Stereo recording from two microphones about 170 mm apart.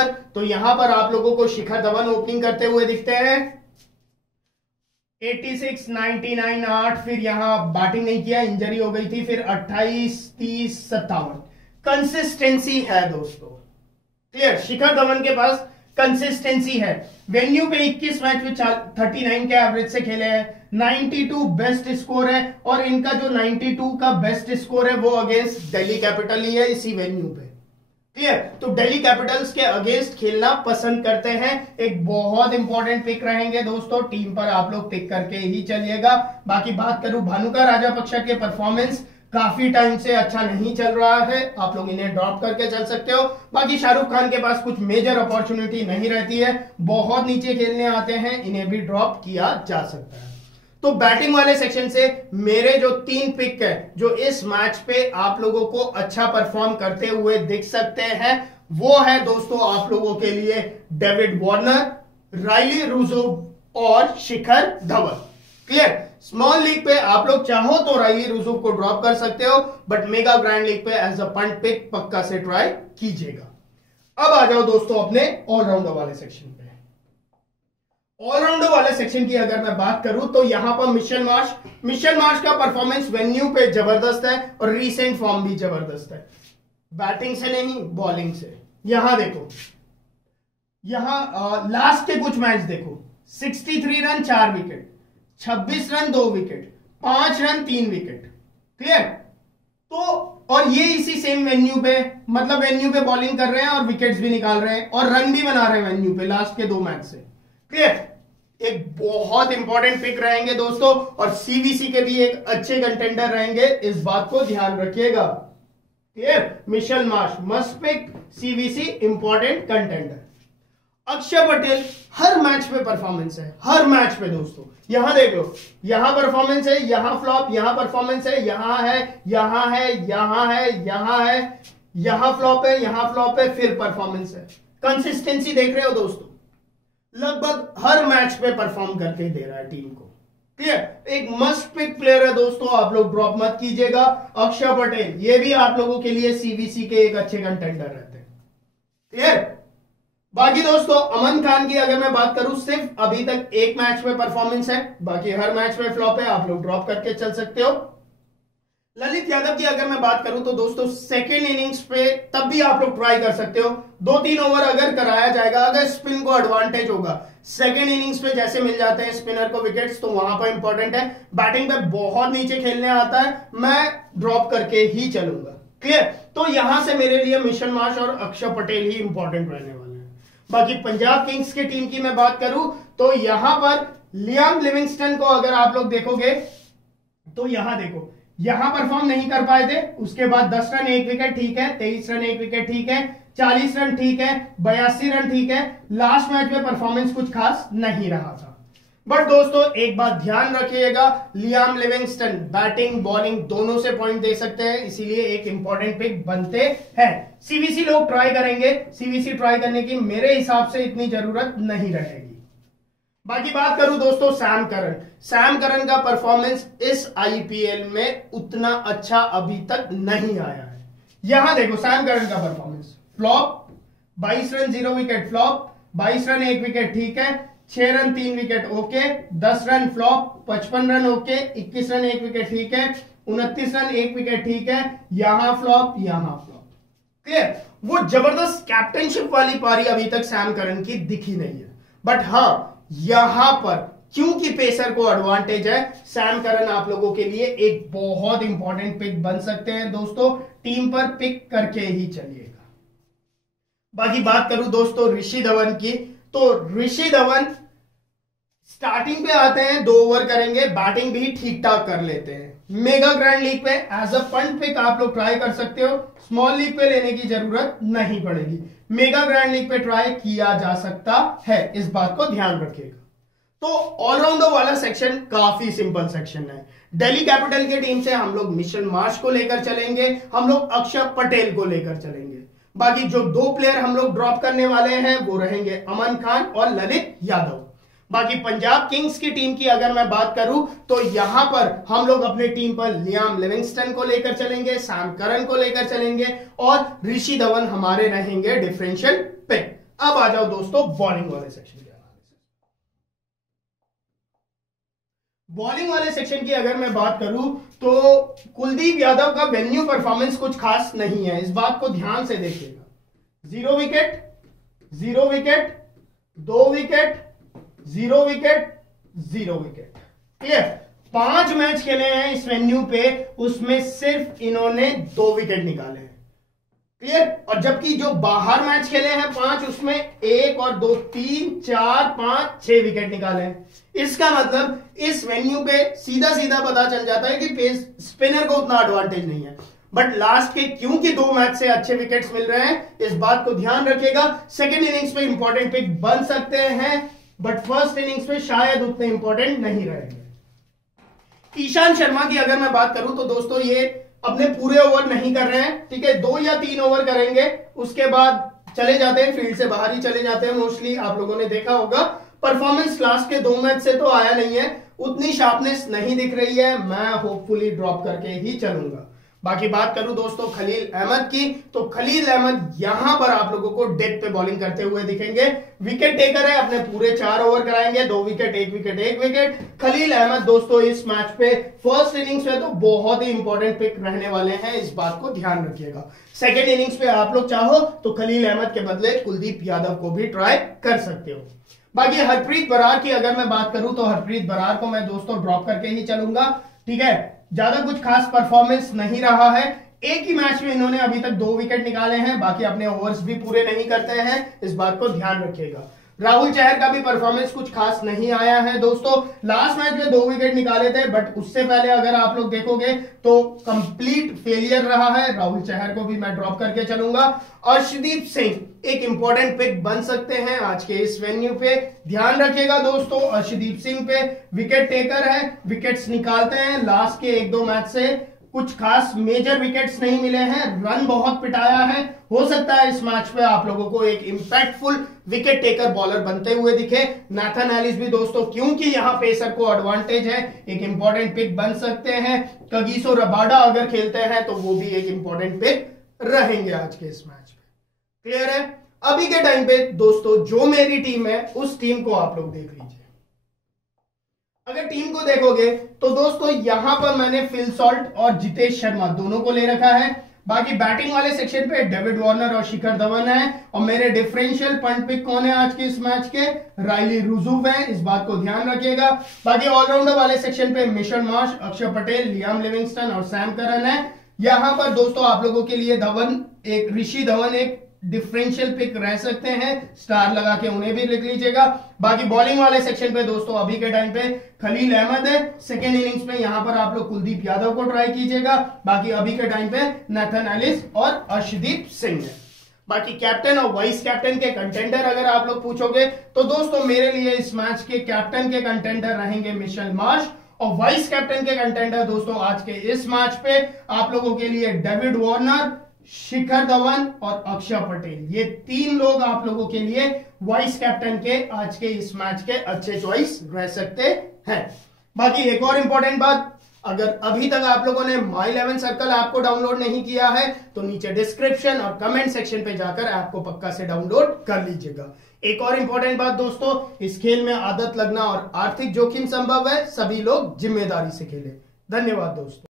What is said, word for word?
तो यहां पर आप लोगों को शिखर धवन ओपनिंग करते हुए दिखते हैं छियासी, निन्यानवे, आठ, फिर यहां बैटिंग नहीं किया, इंजरी हो गई थी, फिर अट्ठाईस, तीस, सत्तावन। कंसिस्टेंसी है दोस्तों, क्लियर। शिखर धवन के पास कंसिस्टेंसी है। वेन्यू पे इक्कीस मैच में उनतालीस के एवरेज से खेले हैं, बानवे बेस्ट स्कोर है, और इनका जो बानवे का बेस्ट स्कोर है वो अगेंस्ट दिल्ली कैपिटल ही है इसी वेन्यू पे, क्लियर। तो दिल्ली कैपिटल्स के अगेंस्ट खेलना पसंद करते हैं, एक बहुत इंपॉर्टेंट पिक रहेंगे दोस्तों, टीम पर आप लोग पिक करके ही चलिएगा। बाकी बात करूं भानुका राजापक्षा के परफॉर्मेंस, काफी टाइम से अच्छा नहीं चल रहा है, आप लोग इन्हें ड्रॉप करके चल सकते हो। बाकी शाहरुख खान के पास कुछ मेजर अपॉर्चुनिटी नहीं रहती है, बहुत नीचे खेलने आते हैं, इन्हें भी ड्रॉप किया जा सकता है। तो बैटिंग वाले सेक्शन से मेरे जो तीन पिक है जो इस मैच पे आप लोगों को अच्छा परफॉर्म करते हुए दिख सकते हैं, वो है दोस्तों आप लोगों के लिए डेविड वार्नर, राइली रूजो और Shikhar Dhawan, clear. Small league पे आप लोग चाहो तो राइली रूजो को ड्रॉप कर सकते हो, बट मेगा ग्रैंड लीग पे एज अ पंट पिक पक्का से ट्राई कीजिएगा। अब आ जाओ दोस्तों अपने ऑलराउंडर वाले सेक्शन पे। ऑलराउंडर वाले सेक्शन की अगर मैं बात करूं तो यहां पर मिशेल मार्श मिशेल मार्श का परफॉर्मेंस वेन्यू पे जबरदस्त है और रीसेंट फॉर्म भी जबरदस्त है, बैटिंग से नहीं बॉलिंग से। यहां देखो, यहां लास्ट के कुछ मैच देखो, तिरसठ रन चार विकेट, छब्बीस रन दो विकेट, पांच रन तीन विकेट, क्लियर। तो और ये इसी सेम वेन्यू पे, मतलब वेन्यू पे बॉलिंग कर रहे हैं और विकेट्स भी निकाल रहे हैं और रन भी बना रहे हैं वेन्यू पे लास्ट के दो मैच से, क्लियर। एक बहुत इंपॉर्टेंट पिक रहेंगे दोस्तों, और सीवीसी के भी एक अच्छे कंटेंडर रहेंगे, इस बात को ध्यान रखिएगा, clear. Mitchell Marsh must pick, CVC important contender. Akshay Patel हर मैच पे परफॉर्मेंस है, हर मैच पे दोस्तों, यहां देख लो, यहां परफॉर्मेंस है, यहां फ्लॉप, यहां परफॉर्मेंस है, यहां है, यहां है, यहां है, यहां है, यहां फ्लॉप है, यहां फ्लॉप है, फिर परफॉर्मेंस है। कंसिस्टेंसी देख रहे हो दोस्तों, लगभग हर मैच पे परफॉर्म करके दे रहा है टीम को, क्लियर। एक मस्ट पिक प्लेयर है दोस्तों, आप लोग ड्रॉप मत कीजिएगा। अक्षय पटेल ये भी आप लोगों के लिए सीवीसी के एक अच्छे कंटेंडर रहते हैं, क्लियर। बाकी दोस्तों अमन खान की अगर मैं बात करूं, सिर्फ अभी तक एक मैच में परफॉर्मेंस है, बाकी हर मैच में फ्लॉप है, आप लोग ड्रॉप करके चल सकते हो। ललित यादव की अगर मैं बात करूं तो दोस्तों सेकेंड इनिंग्स पे तब भी आप लोग ट्राई कर सकते हो, दो तीन ओवर अगर कराया जाएगा, अगर स्पिन को एडवांटेज होगा, सेकेंड इनिंग्स पे जैसे मिल जाते हैं स्पिनर को विकेट्स, तो वहां पर इंपॉर्टेंट है। बैटिंग पे बहुत नीचे खेलने आता है, मैं ड्रॉप करके ही चलूंगा, क्लियर। तो यहां से मेरे लिए मिशेल मार्श और अक्षय पटेल ही इंपॉर्टेंट रहने वाले हैं। बाकी पंजाब किंग्स की टीम की मैं बात करूं तो यहां पर लियाम लिविंगस्टन को अगर आप लोग देखोगे तो यहां देखो, यहां परफॉर्म नहीं कर पाए थे, उसके बाद दस रन एक विकेट ठीक है, तेईस रन एक विकेट ठीक है, चालीस रन ठीक है, बयासी रन ठीक है, लास्ट मैच में परफॉर्मेंस कुछ खास नहीं रहा था। बट दोस्तों एक बात ध्यान रखिएगा, लियाम लिविंगस्टन बैटिंग बॉलिंग दोनों से पॉइंट दे सकते हैं, इसीलिए एक इंपॉर्टेंट पिक बनते हैं। सीवीसी लोग ट्राई करेंगे, सीवीसी ट्राई करने की मेरे हिसाब से इतनी जरूरत नहीं रहेगी। बाकी बात करूं दोस्तों सैम करन, सैम करन का परफॉर्मेंस इस आईपीएल में उतना अच्छा अभी तक नहीं आया है। यहां देखो सैम करन का परफॉर्मेंस, फ्लॉप, बाईस रन जीरो विकेट फ्लॉप, बाईस रन एक विकेट ठीक है, छह रन तीन विकेट ओके, दस रन फ्लॉप, पचपन रन ओके, इक्कीस रन एक विकेट ठीक है, उनतीस रन एक विकेट ठीक है, यहां फ्लॉप, यहां फ्लॉप, क्लियर। वो जबरदस्त कैप्टनशिप वाली पारी अभी तक सैम करन की दिखी नहीं है, बट हाँ यहां पर क्योंकि पेसर को एडवांटेज है, सैम करन आप लोगों के लिए एक बहुत इंपॉर्टेंट पिक बन सकते हैं दोस्तों, टीम पर पिक करके ही चलिएगा। बाकी बात करूं दोस्तों ऋषि धवन की, तो ऋषि धवन स्टार्टिंग पे आते हैं, दो ओवर करेंगे, बैटिंग भी ठीक ठाक कर लेते हैं। मेगा ग्रैंड लीग पे as a punt pick up लोग ट्राई कर सकते हो, स्मॉल लीग पे लेने की जरूरत नहीं पड़ेगी, मेगा ग्रैंड लीग पे ट्राई किया जा सकता है, इस बात को ध्यान रखिएगा। तो ऑलराउंडर वाला सेक्शन काफी सिंपल सेक्शन है। दिल्ली कैपिटल के टीम से हम लोग मिशेल मार्श को लेकर चलेंगे, हम लोग अक्षर पटेल को लेकर चलेंगे। बाकी जो दो प्लेयर हम लोग ड्रॉप करने वाले हैं वो रहेंगे अमन खान और ललित यादव। बाकी पंजाब किंग्स की टीम की अगर मैं बात करूं तो यहां पर हम लोग अपनी टीम पर लियाम लिविंगस्टन को लेकर चलेंगे, सैम करन को लेकर चलेंगे और ऋषि धवन हमारे रहेंगे डिफरेंशियल पिक। अब आ जाओ दोस्तों बॉलिंग वाले सेक्शन के एनालिसिस। बॉलिंग वाले सेक्शन की अगर मैं बात करूं तो कुलदीप यादव का वेन्यू परफॉर्मेंस कुछ खास नहीं है, इस बात को ध्यान से देखिएगा। जीरो विकेट, जीरो विकेट, दो wicket, zero wicket, zero wicket. Clear? पांच मैच खेले हैं इस वेन्यू पे, उसमें सिर्फ इन्होंने दो विकेट निकाले हैं। क्लियर? और जबकि जो बाहर मैच खेले हैं पांच, उसमें एक और दो, तीन, चार, पांच, छह विकेट निकाले हैं। इसका मतलब इस वेन्यू पे सीधा सीधा पता चल जाता है कि स्पिनर को उतना एडवांटेज नहीं है। बट लास्ट के क्योंकि दो मैच से अच्छे विकेट्स मिल रहे हैं, इस बात को ध्यान रखिएगा। सेकेंड इनिंग्स पे इंपॉर्टेंट पिक बन सकते हैं, बट फर्स्ट इनिंग्स पे शायद उतने इंपॉर्टेंट नहीं रहेंगे। ईशांत शर्मा की अगर मैं बात करूं तो दोस्तों ये अपने पूरे ओवर नहीं कर रहे हैं, ठीक है, दो या तीन ओवर करेंगे, उसके बाद चले जाते हैं, फील्ड से बाहर ही चले जाते हैं मोस्टली, आप लोगों ने देखा होगा। परफॉर्मेंस लास्ट के दो मैच से तो आया नहीं है, उतनी शार्पनेस नहीं दिख रही है, मैं होपफुली ड्रॉप करके ही चलूंगा। बाकी बात करूं दोस्तों खलील अहमद की, तो खलील अहमद यहां पर आप लोगों को डेथ पे बॉलिंग करते हुए दिखेंगे। विकेट टेकर है, अपने पूरे चार ओवर कराएंगे, दो विकेट, एक विकेट, एक विकेट। खलील अहमद दोस्तों इस मैच पे फर्स्ट इनिंग्स में तो बहुत ही इंपॉर्टेंट पिक रहने वाले हैं, इस बात को ध्यान रखिएगा। सेकेंड इनिंग्स पे आप लोग चाहो तो खलील अहमद के बदले कुलदीप यादव को भी ट्राई कर सकते हो। बाकी हरप्रीत बरार की अगर मैं बात करूं तो हरप्रीत बरार को मैं दोस्तों ड्रॉप करके ही चलूंगा, ठीक है। ज्यादा कुछ खास परफॉर्मेंस नहीं रहा है, एक ही मैच में इन्होंने अभी तक दो विकेट निकाले हैं, बाकी अपने ओवर्स भी पूरे नहीं करते हैं, इस बात को ध्यान रखिएगा। राहुल चहर का भी परफॉर्मेंस कुछ खास नहीं आया है दोस्तों, लास्ट मैच में दो विकेट निकाले थे, बट उससे पहले अगर आप लोग देखोगे तो कंप्लीट फेलियर रहा है। राहुल चहर को भी मैं ड्रॉप करके चलूंगा। अर्शदीप सिंह एक इंपॉर्टेंट पिक बन सकते हैं आज के इस वेन्यू पे, ध्यान रखिएगा दोस्तों अर्शदीप सिंह पे। विकेट टेकर है, विकेट्स निकालते हैं, लास्ट के एक दो मैच से कुछ खास मेजर विकेट्स नहीं मिले हैं, रन बहुत पिटाया है, हो सकता है इस मैच पे आप लोगों को एक इंपैक्टफुल विकेट टेकर बॉलर बनते हुए दिखे। नाथन एलिस भी दोस्तों क्योंकि यहां पेसर को एडवांटेज है, एक इंपॉर्टेंट पिक बन सकते हैं। कगिसो रबाडा अगर खेलते हैं तो वो भी एक इंपॉर्टेंट पिक रहेंगे आज के इस मैच में। क्लियर है? अभी के टाइम पे दोस्तों जो मेरी टीम है उस टीम को आप लोग देख लीजिए। अगर टीम को देखोगे तो दोस्तों यहां पर मैंने फिल सॉल्ट और जितेश शर्मा दोनों को ले रखा है। बाकी बैटिंग वाले सेक्शन पे डेविड वार्नर और शिखर धवन है, और मेरे डिफरेंशियल पॉइंट पिक कौन है आज के इस मैच के? राइली रुजूफ है, इस बात को ध्यान रखिएगा। बाकी ऑलराउंडर वाले सेक्शन पे मिशेल मार्श, अक्षर पटेल, लियाम लिविंगस्टन और सैम करन है। यहां पर दोस्तों आप लोगों के लिए धवन एक ऋषि धवन एक डिफरेंशियल पिक रह सकते हैं, स्टार लगा के उन्हें भी लिख लीजिएगा। बाकी बॉलिंग वाले सेक्शन पे दोस्तों अभी के टाइम पे खलील अहमद है, सेकेंड इनिंग्स में यहां पर आप लोग कुलदीप यादव को ट्राई कीजिएगा। बाकी अभी के टाइम पे नाथन एलिस और अर्शदीप सिंह है। बाकी कैप्टन और वाइस कैप्टन के कंटेंडर अगर आप लोग पूछोगे तो दोस्तों मेरे लिए इस मैच के कैप्टन के कंटेंडर रहेंगे मिशेल मार्श, और वाइस कैप्टन के कंटेंडर दोस्तों आज के इस मैच पे आप लोगों के लिए डेविड वार्नर, शिखर धवन और अक्षर पटेल, ये तीन लोग आप लोगों के लिए वाइस कैप्टन के आज के इस मैच के अच्छे चॉइस रह सकते हैं। बाकी एक और इंपॉर्टेंट बात, अगर अभी तक आप लोगों ने माई इलेवन सर्कल ऐप को डाउनलोड नहीं किया है तो नीचे डिस्क्रिप्शन और कमेंट सेक्शन पे जाकर ऐप को पक्का से डाउनलोड कर लीजिएगा। एक और इंपॉर्टेंट बात दोस्तों, इस खेल में आदत लगना और आर्थिक जोखिम संभव है, सभी लोग जिम्मेदारी से खेलें। धन्यवाद दोस्तों।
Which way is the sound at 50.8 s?
20° left (ahead or behind).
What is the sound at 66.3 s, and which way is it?
A man's voice, 25° left (ahead or behind).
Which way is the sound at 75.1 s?
15° left (ahead or behind).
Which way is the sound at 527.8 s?
20° left (ahead or behind).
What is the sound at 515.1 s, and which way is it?
A man's voice, 15° left (ahead or behind).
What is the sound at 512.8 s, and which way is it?
A man's voice, 25° left (ahead or behind).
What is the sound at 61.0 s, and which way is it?
Speech, 10° right (ahead or behind).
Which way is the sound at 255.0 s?
25° left (ahead or behind).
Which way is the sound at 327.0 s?
15° right (ahead or behind).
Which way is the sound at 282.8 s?
15° right (ahead or behind).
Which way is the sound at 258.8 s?
10° left (ahead or behind).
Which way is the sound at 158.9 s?
20° right (ahead or behind).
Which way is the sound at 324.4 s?
5° right (ahead or behind).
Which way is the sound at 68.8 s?
25° left (ahead or behind).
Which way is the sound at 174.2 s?
5° left (ahead or behind).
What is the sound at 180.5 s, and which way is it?
Speech, 15° left (ahead or behind).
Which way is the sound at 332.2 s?
5° left (ahead or behind).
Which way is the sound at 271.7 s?
5° left (ahead or behind).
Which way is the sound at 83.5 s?
20° left (ahead or behind).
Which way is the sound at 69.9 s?
25° left (ahead or behind).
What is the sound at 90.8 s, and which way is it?
Speech, 15° left (ahead or behind).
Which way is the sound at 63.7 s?
Centre (ahead or behind).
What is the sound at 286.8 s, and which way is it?
Speech, 15° right (ahead or behind).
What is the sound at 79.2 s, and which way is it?
Speech, 15° left (ahead or behind).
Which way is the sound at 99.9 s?
15° left (ahead or behind).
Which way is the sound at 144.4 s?
15° left (ahead or behind).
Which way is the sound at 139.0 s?
15° right (ahead or behind).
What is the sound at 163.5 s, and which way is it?
Speech, 10° right (ahead or behind).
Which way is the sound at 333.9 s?
10° right (ahead or behind).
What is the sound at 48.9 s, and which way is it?
Speech, 15° left (ahead or behind).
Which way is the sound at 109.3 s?
5° left (ahead or behind).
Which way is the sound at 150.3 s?
15° right (ahead or behind).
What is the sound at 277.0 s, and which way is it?
Speech, 5° right (ahead or behind).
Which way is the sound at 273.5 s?
20° left (ahead or behind).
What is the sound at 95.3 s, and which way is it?
A child's voice, 10° left (ahead or behind).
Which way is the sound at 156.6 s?
5° left (ahead or behind).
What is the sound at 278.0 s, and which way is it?
Speech, 20° right (ahead or behind).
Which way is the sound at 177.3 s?
15° right (ahead or behind).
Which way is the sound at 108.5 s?
20° left (ahead or behind).